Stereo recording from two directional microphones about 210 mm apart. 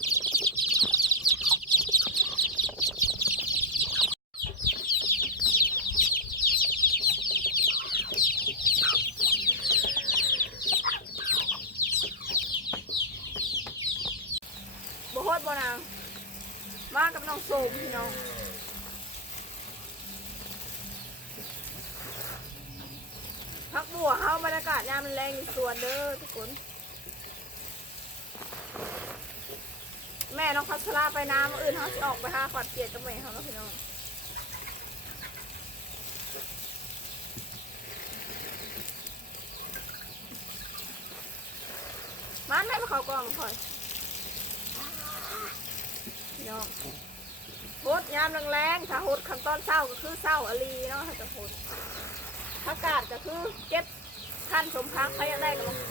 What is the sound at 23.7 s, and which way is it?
Speech, 10° right (ahead or behind).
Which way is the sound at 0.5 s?
25° right (ahead or behind).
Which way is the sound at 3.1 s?
5° right (ahead or behind).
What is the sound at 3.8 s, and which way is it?
Chicken, 10° left (ahead or behind).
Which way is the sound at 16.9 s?
5° right (ahead or behind).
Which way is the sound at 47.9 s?
10° right (ahead or behind).